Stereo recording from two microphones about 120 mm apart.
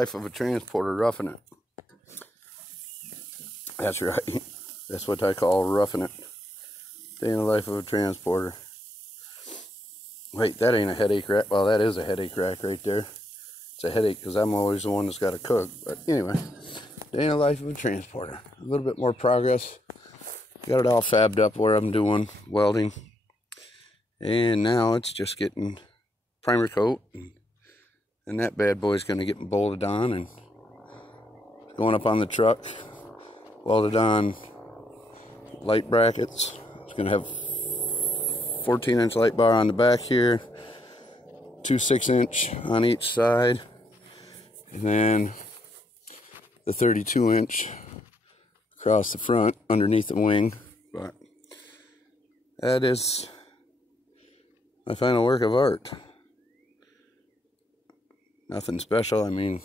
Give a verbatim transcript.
Life of a transporter roughing it. That's right. That's what I call roughing it. Day in the life of a transporter. Wait, that ain't a headache rack. Well, that is a headache rack right there. It's a headache because I'm always the one that's got to cook. But anyway, day in the life of a transporter. A little bit more progress. Got it all fabbed up where I'm doing welding. And now it's just getting primer coat. And, and that bad boy's going to get bolted on and going up on the truck. Welded on light brackets. It's going to have fourteen inch light bar on the back here, two six inch on each side, and then the thirty-two inch across the front underneath the wing. But that is my final work of art. Nothing special. I mean,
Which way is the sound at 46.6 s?
80° left.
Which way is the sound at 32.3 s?
70° left (ahead or behind).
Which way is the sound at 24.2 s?
40° left (ahead or behind).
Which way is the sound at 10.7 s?
45° left (ahead or behind).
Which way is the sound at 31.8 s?
50° left (ahead or behind).